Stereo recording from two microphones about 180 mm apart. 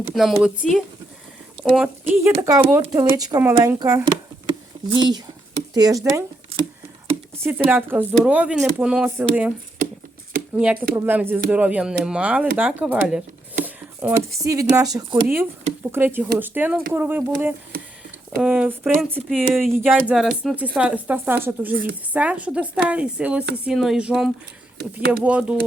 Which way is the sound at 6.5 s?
35° right (ahead or behind).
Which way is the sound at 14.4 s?
20° right (ahead or behind).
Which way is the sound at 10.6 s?
5° right (ahead or behind).